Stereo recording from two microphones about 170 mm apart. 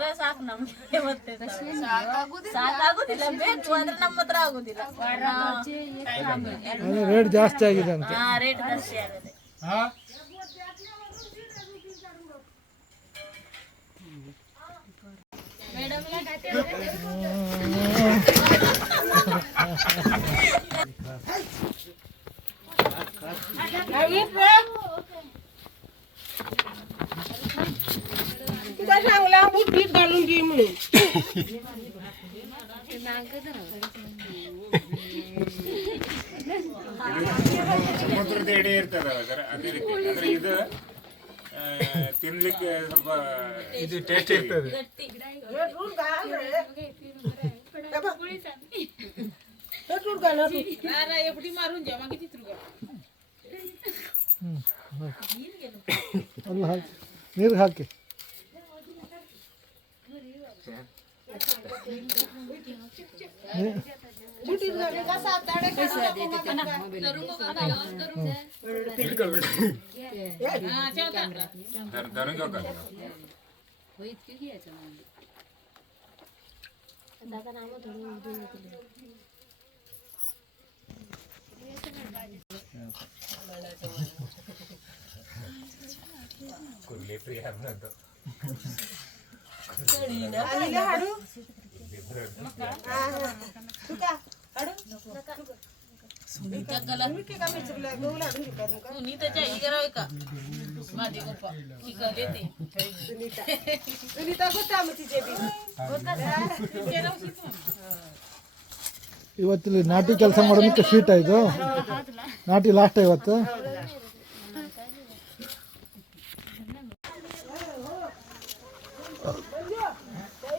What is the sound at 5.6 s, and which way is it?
A woman's voice, 25° left (ahead or behind).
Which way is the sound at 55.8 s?
5° right (ahead or behind).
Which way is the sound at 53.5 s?
80° right.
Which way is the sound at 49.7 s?
75° right (ahead or behind).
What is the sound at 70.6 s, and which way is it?
Speech, 80° right.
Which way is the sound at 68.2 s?
55° right (ahead or behind).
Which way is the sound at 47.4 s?
70° right (ahead or behind).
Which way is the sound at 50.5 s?
75° right (ahead or behind).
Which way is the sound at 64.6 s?
30° right (ahead or behind).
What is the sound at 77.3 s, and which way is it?
Speech, 45° right (ahead or behind).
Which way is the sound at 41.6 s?
35° right (ahead or behind).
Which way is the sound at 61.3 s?
75° right (ahead or behind).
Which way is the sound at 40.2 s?
40° right (ahead or behind).